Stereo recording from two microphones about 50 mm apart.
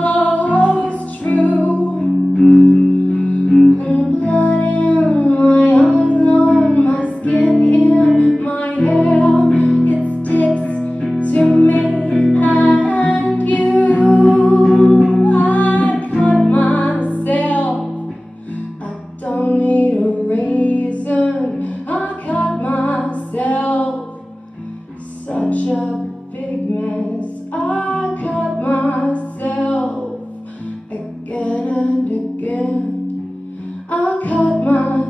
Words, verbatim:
always true. And blood in my eyes, on my skin, in my hair, it sticks to me and you. I cut myself, I don't need a reason. I cut myself, such a big mess. I cut myself again and again. I cut myself.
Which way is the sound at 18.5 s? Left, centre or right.
Left.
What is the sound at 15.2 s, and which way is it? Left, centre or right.
Music, left.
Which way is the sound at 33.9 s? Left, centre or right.
Left.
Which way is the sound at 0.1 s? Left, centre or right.
Left.